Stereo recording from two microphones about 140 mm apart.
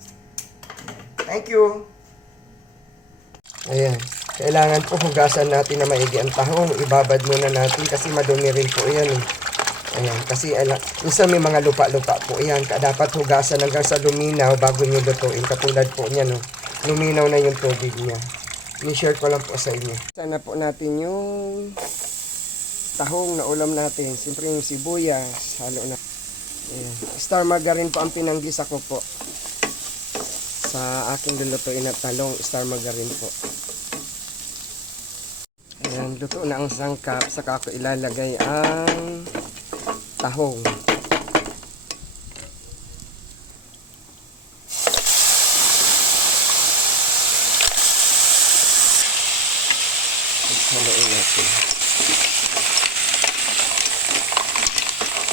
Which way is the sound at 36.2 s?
15° left (ahead or behind).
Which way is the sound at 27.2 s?
30° left (ahead or behind).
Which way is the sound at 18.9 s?
25° left (ahead or behind).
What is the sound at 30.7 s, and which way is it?
Speech, 30° left (ahead or behind).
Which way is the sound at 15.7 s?
10° left (ahead or behind).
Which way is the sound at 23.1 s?
35° left (ahead or behind).